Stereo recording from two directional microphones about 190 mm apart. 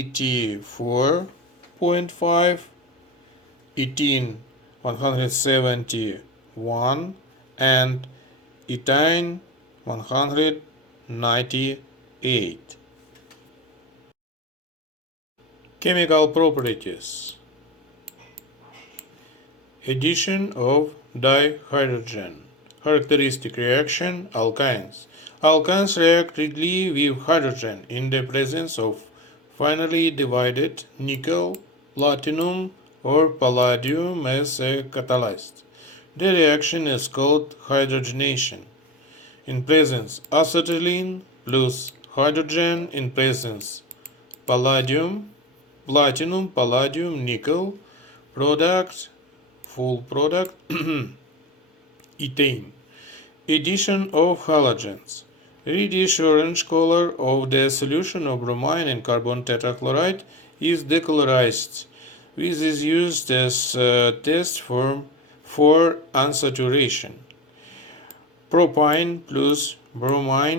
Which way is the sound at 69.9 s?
40° left (ahead or behind).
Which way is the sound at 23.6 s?
40° left (ahead or behind).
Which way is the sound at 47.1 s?
40° left (ahead or behind).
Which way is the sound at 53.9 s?
40° left (ahead or behind).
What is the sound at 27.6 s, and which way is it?
Speech, 20° left (ahead or behind).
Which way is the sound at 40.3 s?
40° left (ahead or behind).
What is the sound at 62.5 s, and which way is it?
Speech, 40° left (ahead or behind).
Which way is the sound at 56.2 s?
40° left (ahead or behind).